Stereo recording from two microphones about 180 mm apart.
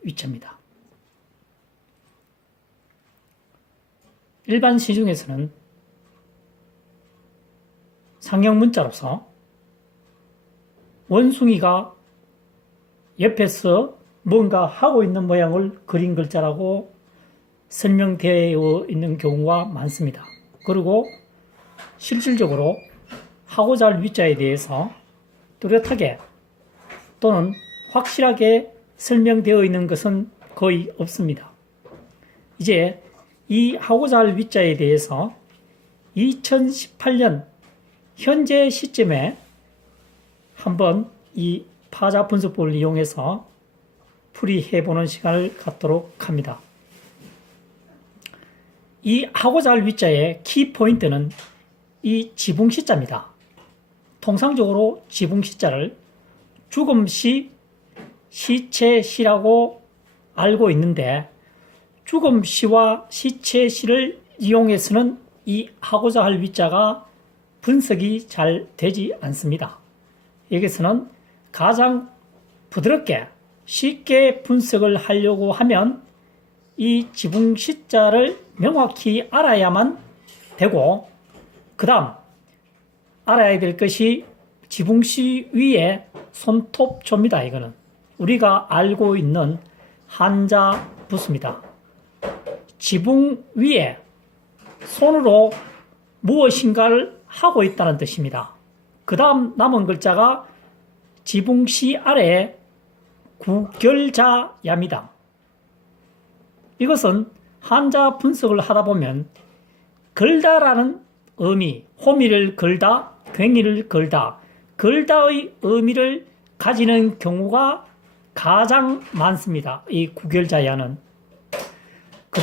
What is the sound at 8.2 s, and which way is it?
Speech, 45° left (ahead or behind).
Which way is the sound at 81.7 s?
45° left (ahead or behind).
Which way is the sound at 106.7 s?
45° left (ahead or behind).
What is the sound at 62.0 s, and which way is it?
Speech, 45° left (ahead or behind).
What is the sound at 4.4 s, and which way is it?
Speech, 45° left (ahead or behind).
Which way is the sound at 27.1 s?
45° left (ahead or behind).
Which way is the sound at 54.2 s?
45° left (ahead or behind).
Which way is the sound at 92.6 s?
45° left (ahead or behind).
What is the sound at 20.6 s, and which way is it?
Speech, 45° left (ahead or behind).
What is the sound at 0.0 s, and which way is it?
Speech, 45° left (ahead or behind).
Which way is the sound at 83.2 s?
45° left (ahead or behind).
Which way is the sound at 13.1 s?
45° left (ahead or behind).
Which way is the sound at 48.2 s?
45° left (ahead or behind).